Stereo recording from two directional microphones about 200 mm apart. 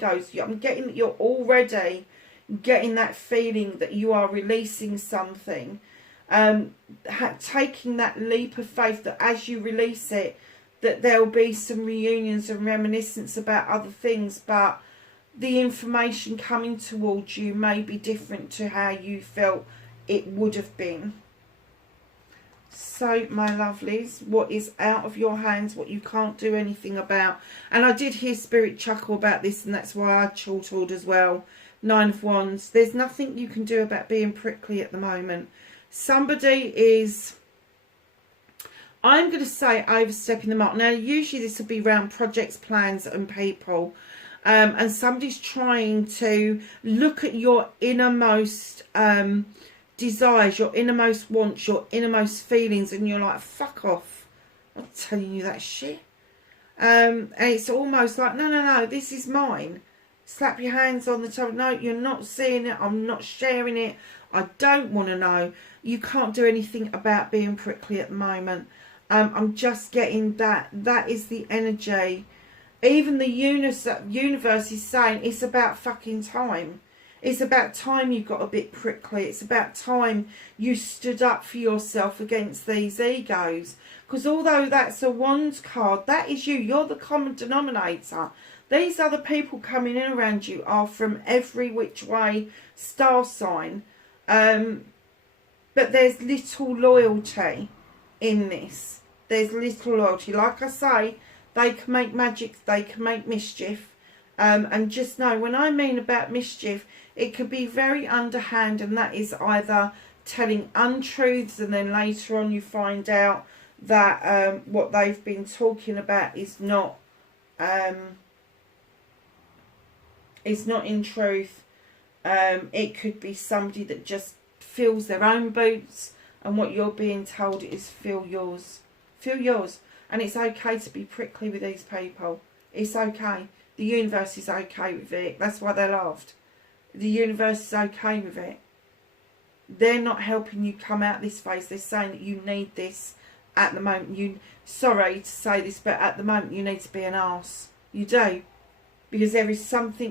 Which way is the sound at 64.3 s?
50° right (ahead or behind).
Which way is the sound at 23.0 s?
45° right (ahead or behind).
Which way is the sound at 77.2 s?
45° right (ahead or behind).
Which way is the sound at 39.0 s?
50° right (ahead or behind).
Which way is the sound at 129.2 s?
40° right (ahead or behind).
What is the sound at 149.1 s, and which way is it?
Speech, 40° right (ahead or behind).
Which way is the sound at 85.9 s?
45° right (ahead or behind).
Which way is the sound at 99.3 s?
45° right (ahead or behind).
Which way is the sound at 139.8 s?
40° right (ahead or behind).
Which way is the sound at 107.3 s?
45° right (ahead or behind).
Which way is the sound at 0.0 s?
40° right (ahead or behind).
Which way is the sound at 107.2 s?
45° right (ahead or behind).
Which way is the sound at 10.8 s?
40° right (ahead or behind).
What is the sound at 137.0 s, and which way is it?
A woman's voice, 40° right (ahead or behind).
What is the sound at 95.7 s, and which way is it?
A woman's voice, 45° right (ahead or behind).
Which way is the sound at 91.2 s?
45° right (ahead or behind).